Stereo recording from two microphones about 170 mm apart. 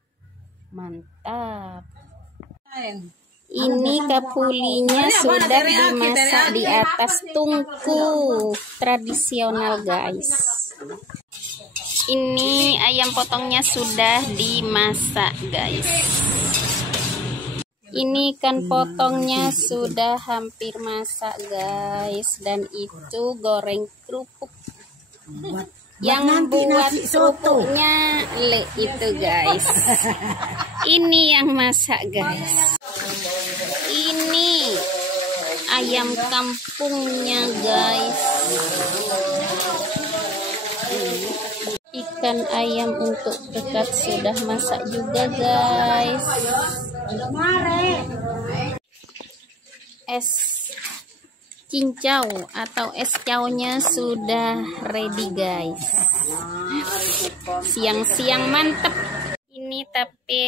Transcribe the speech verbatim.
Mantap. Ini kapulinya sudah dimasak di atas tungku tradisional, guys. Ini ayam potongnya sudah dimasak, guys. Ini ikan potongnya sudah hampir masak, guys. Dan itu goreng kerupuk. Yang buat kerupuknya le itu, guys. Ini yang masak, guys. Ini ayam kampungnya, guys. Ikan ayam untuk dekat sudah masak juga, guys. Es cincau atau es caunya sudah ready, guys. Siang-siang mantep. Ini tapi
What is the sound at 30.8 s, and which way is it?
Speech, 30° right (ahead or behind).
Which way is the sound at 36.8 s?
25° right (ahead or behind).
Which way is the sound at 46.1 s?
30° right (ahead or behind).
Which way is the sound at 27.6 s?
15° right (ahead or behind).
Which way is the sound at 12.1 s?
15° right (ahead or behind).